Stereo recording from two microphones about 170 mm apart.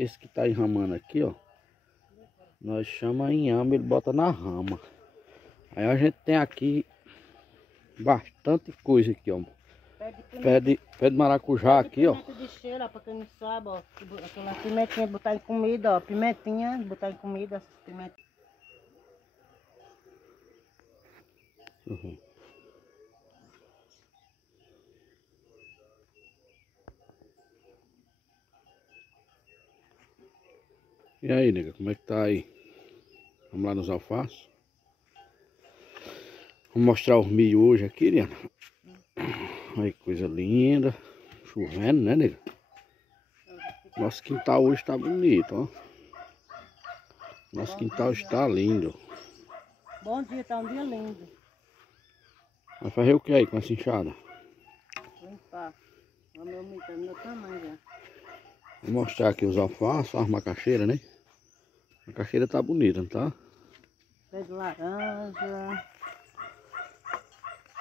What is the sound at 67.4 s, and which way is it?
Dog, 55° left (ahead or behind).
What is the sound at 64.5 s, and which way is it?
Speech, 60° right (ahead or behind).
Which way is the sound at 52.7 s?
5° left (ahead or behind).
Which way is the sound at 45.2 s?
Centre (ahead or behind).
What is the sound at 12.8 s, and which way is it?
Speech, 45° left (ahead or behind).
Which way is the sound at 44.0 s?
Centre (ahead or behind).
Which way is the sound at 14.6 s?
5° right (ahead or behind).